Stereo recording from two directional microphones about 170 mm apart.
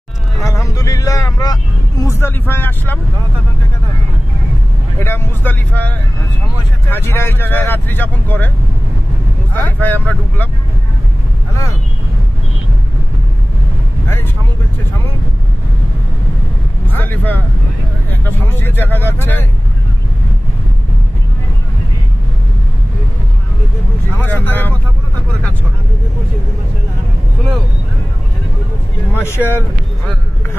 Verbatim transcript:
আলহামদুলিল্লাহ আমরা মুজদালিফায় আসলাম। এটা মুজদালিফায় হাজিরা এই জায়গায় রাত্রি যাপন করে। মুজদালিফায় আমরা ঢুকলাম। হ্যালো, এই শামু বলছে, শামু মুজদালিফা একটা মসজিদ দেখা যাচ্ছে। আমার সাথে কথা বলো, তারপরে কাজ করো। শুনো, মাশাআল্লাহ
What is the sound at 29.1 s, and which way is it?
Speech, 15° left (ahead or behind).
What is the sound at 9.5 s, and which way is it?
Speech, 10° left (ahead or behind).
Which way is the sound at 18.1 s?
10° left (ahead or behind).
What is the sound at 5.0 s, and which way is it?
Speech, 10° left (ahead or behind).